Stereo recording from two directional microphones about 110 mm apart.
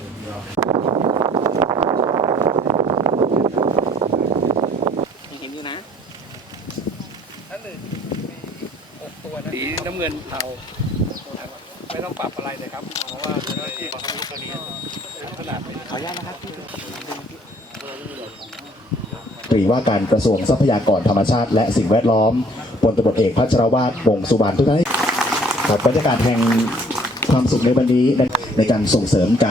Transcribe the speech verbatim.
เห็นอยู่นะนั่นเลยหกตัวสีน้ำเงินเทาไม่ต้องปรับอะไรเลยครับเพราะว่าเนื้อที่ของตัวนี้ขนาดขออนุญาตนะครับหรือว่าการกระทรวงทรัพยากรธรรมชาติและสิ่งแวดล้อมพลตำรวจเอกพัชรวาทวงศ์สุบานทุกท่านครับบรรยากาศแห่งความสุขในวันนี้ในการส่งเสริมการ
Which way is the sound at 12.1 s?
25° right (ahead or behind).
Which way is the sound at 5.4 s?
50° left (ahead or behind).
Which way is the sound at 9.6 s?
25° right (ahead or behind).